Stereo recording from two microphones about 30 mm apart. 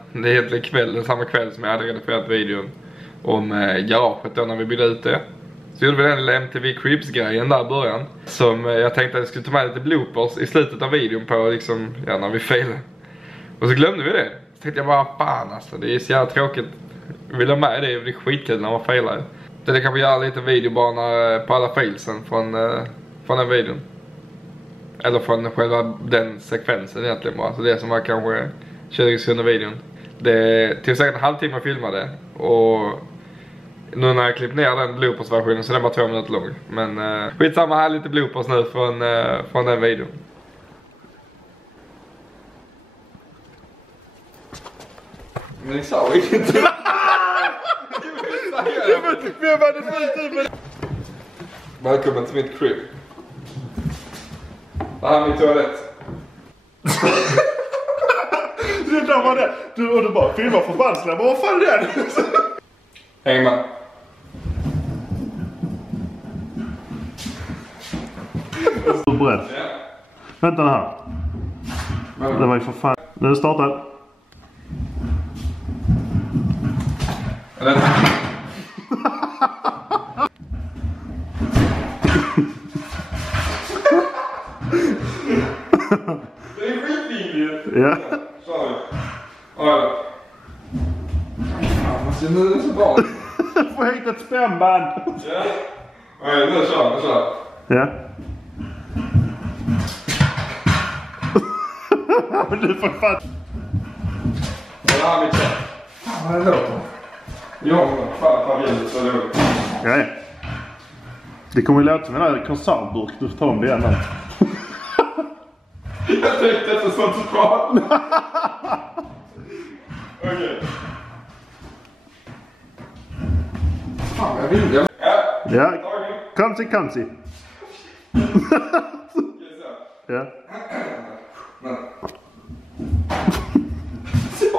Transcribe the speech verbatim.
Det är egentligen kvällen, samma kväll som jag hade redigerat videon om eh, garaget då när vi byggde ut det. Så gjorde vi den lilla M T V Cribs-grejen där i början. Som eh, jag tänkte att jag skulle ta med lite bloopers i slutet av videon på liksom, ja, när vi failade. Och så glömde vi det. Så tänkte jag bara, fan alltså, det är så jävla tråkigt. Jag vill ha med det, det är skitkul när man failar. Så det kan vi göra lite videobana på alla failsen från, eh, från den videon. Eller från själva den sekvensen egentligen bara. Så det som var kanske tjugo sekunder videon. Det tog säkert en halvtimme att filma det. Och nu när jag klippt ner den bloopers-versionen så den var två minuter lång. Men uh, skitsamma, här lite bloopers nu från, uh, från den videon. Men ni sa ingenting. Välkommen till mitt crib. Det här är min toalett. Det där var det. Du, och du bara filmar förbandslar. Vad fan är det? Häng med. Du är beredd? Ja. Vänta här. Men. Det var ju för fan. Nu startar. Det är skitlinje. Ja. Sorry. Ja. Alltså nu är det så bra. Du får hitta ett spännband. Ja. Okej, nu kör, nu kör. Ja. Du får fan. Det här är mitt sätt. Fan vad det låter. Ja, fan vad vill så det låter. Ja. Det kommer ju låta som en här konservburk. Du får ta om det igen. Jag tänkte inte sånt så bra. Okej. Fan, jag vill det. Ja. Ja. Kansi, kansi. Ja.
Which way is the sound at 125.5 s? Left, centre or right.
Centre.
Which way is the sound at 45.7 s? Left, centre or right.
Centre.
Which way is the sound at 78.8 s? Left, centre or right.
Centre.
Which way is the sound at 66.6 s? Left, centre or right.
Centre.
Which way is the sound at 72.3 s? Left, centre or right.
Centre.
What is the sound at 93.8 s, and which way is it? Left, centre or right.
A man's voice, left.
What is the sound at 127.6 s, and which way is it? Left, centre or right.
Laughter, centre.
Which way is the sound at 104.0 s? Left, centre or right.
Centre.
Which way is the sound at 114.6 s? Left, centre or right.
Left.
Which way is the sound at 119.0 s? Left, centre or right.
Centre.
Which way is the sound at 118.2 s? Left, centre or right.
Centre.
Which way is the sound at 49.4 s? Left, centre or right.
Right.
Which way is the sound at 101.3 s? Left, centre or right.
Centre.